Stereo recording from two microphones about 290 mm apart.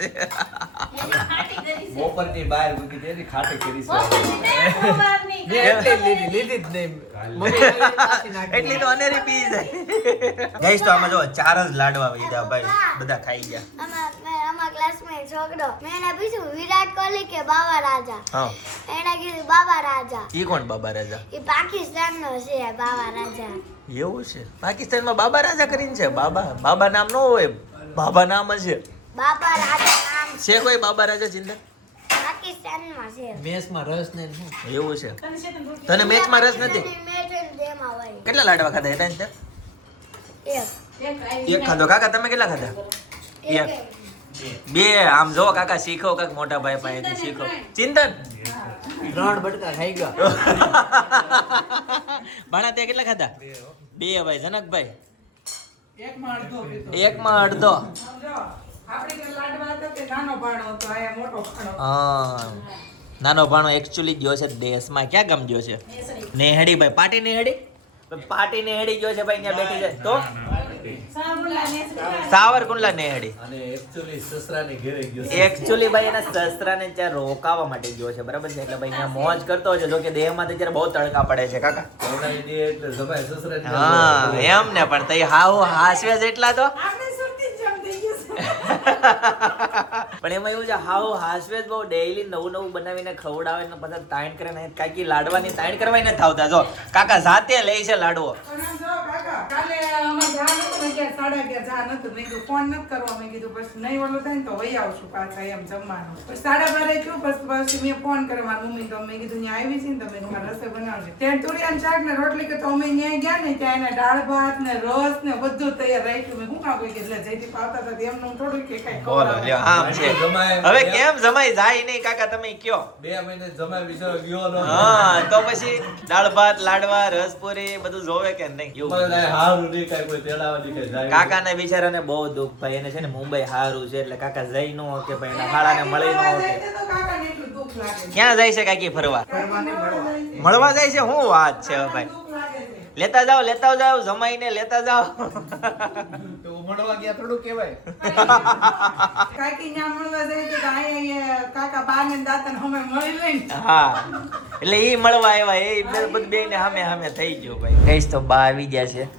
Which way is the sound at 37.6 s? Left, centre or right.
Centre.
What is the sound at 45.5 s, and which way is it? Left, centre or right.
Speech, centre.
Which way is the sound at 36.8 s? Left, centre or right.
Centre.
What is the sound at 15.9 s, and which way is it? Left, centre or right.
A child's voice, centre.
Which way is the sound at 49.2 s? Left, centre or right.
Centre.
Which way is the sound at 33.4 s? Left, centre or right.
Left.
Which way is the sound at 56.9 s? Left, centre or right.
Centre.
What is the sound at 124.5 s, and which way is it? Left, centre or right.
A man's voice, centre.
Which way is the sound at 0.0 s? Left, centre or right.
Centre.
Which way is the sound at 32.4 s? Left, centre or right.
Centre.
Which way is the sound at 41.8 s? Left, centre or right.
Centre.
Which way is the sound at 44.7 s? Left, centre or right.
Centre.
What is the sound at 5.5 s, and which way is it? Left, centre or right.
A child's voice, centre.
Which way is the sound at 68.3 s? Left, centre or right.
Centre.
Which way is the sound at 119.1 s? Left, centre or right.
Centre.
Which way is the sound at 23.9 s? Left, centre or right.
Centre.